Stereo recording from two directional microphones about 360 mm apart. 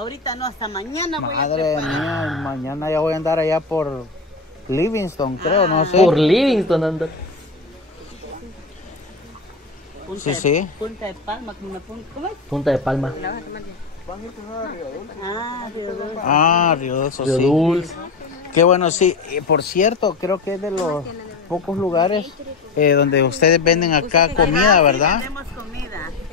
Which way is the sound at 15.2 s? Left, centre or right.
Centre.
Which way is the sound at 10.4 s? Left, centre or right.
Left.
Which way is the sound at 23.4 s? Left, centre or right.
Left.